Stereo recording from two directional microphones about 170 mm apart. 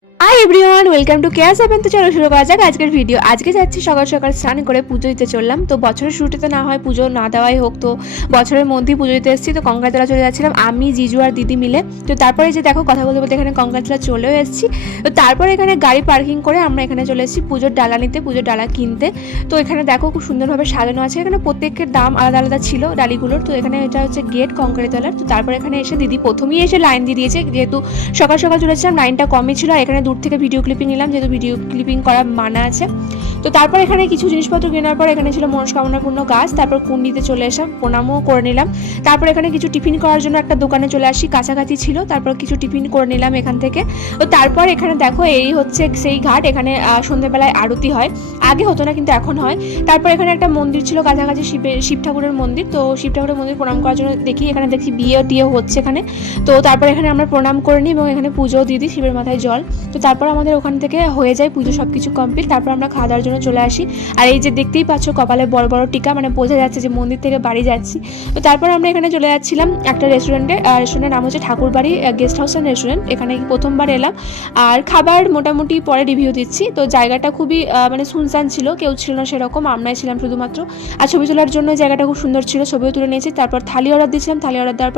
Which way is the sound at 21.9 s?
55° left (ahead or behind).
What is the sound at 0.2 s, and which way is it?
A woman's voice, 60° left (ahead or behind).